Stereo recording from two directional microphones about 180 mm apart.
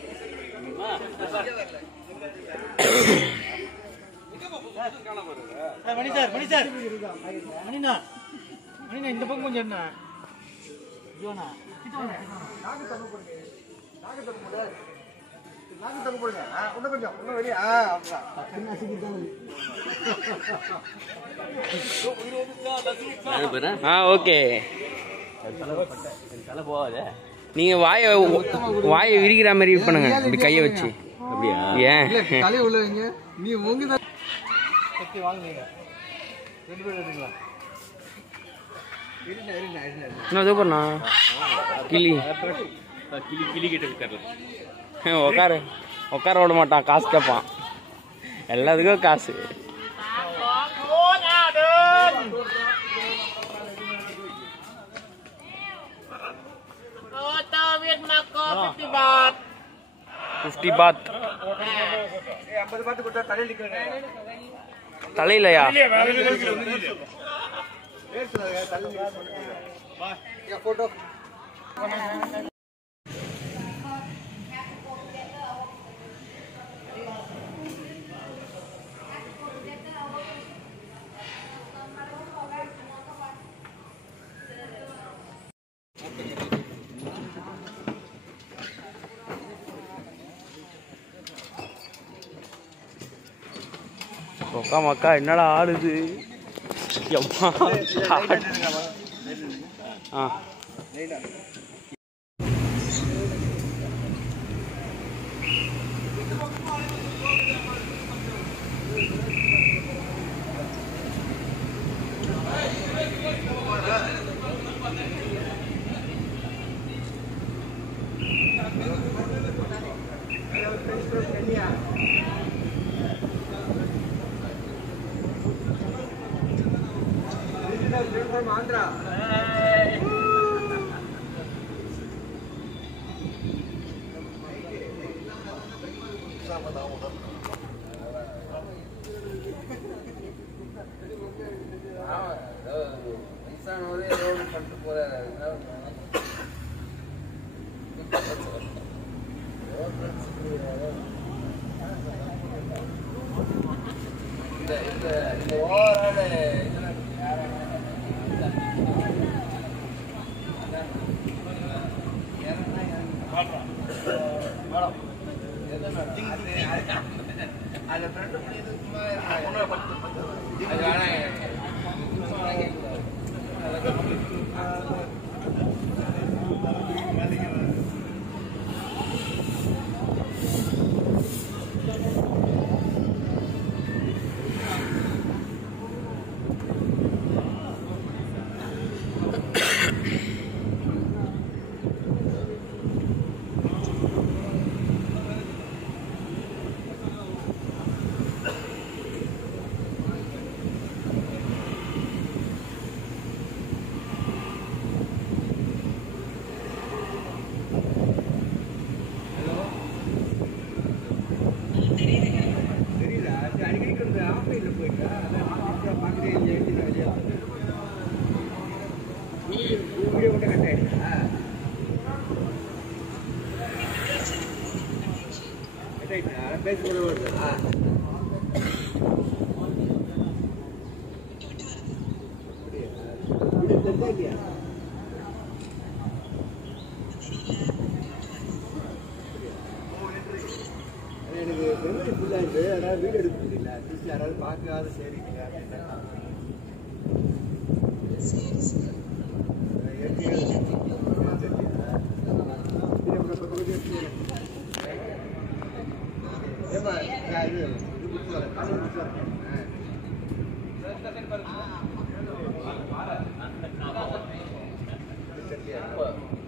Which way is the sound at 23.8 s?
30° right (ahead or behind).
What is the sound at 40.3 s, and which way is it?
A man's voice, 20° right (ahead or behind).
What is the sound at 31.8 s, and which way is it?
A man's voice, 25° right (ahead or behind).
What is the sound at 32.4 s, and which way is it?
Speech, 55° right (ahead or behind).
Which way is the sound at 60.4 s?
10° right (ahead or behind).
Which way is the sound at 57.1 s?
15° left (ahead or behind).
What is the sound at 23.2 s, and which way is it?
Speech, 15° right (ahead or behind).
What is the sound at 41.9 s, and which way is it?
A man's voice, 25° right (ahead or behind).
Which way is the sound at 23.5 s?
5° left (ahead or behind).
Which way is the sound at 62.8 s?
10° right (ahead or behind).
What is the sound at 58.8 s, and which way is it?
Speech, 10° left (ahead or behind).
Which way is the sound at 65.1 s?
10° right (ahead or behind).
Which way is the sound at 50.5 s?
Centre (ahead or behind).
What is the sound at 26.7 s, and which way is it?
Speech, 10° right (ahead or behind).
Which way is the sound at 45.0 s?
25° right (ahead or behind).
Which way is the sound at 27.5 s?
25° right (ahead or behind).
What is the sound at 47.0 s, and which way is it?
A man's voice, 15° right (ahead or behind).